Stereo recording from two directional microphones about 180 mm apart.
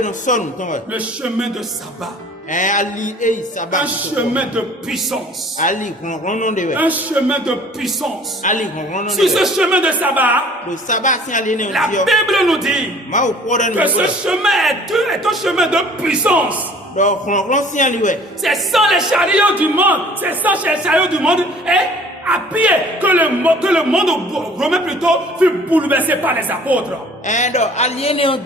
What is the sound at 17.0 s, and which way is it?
A man's voice, 45° left (ahead or behind).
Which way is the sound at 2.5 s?
45° left (ahead or behind).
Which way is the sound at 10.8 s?
45° left (ahead or behind).